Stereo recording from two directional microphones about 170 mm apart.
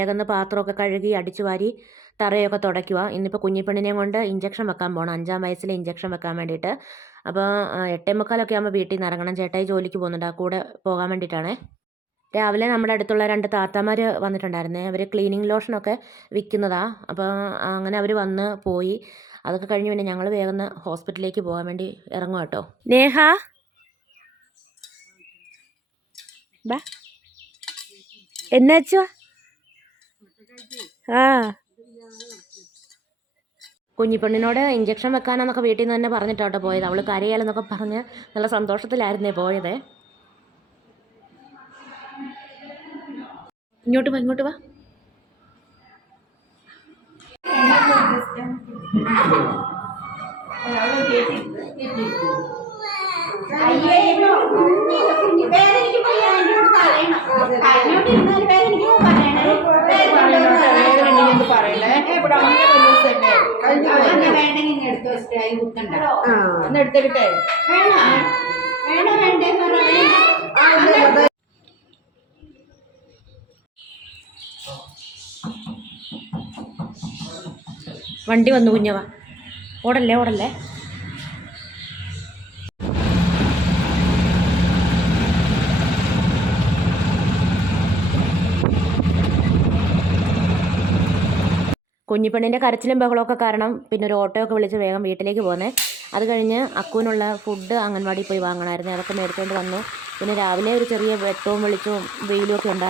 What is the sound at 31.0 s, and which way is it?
Speech, 15° right (ahead or behind).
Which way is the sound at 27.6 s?
5° left (ahead or behind).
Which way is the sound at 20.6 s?
20° right (ahead or behind).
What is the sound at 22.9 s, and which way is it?
Speech, 10° right (ahead or behind).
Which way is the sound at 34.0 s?
15° right (ahead or behind).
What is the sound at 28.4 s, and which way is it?
Speech, 15° right (ahead or behind).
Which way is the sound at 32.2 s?
5° left (ahead or behind).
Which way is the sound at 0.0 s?
15° right (ahead or behind).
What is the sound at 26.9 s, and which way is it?
Chirp, 5° left (ahead or behind).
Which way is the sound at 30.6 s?
5° left (ahead or behind).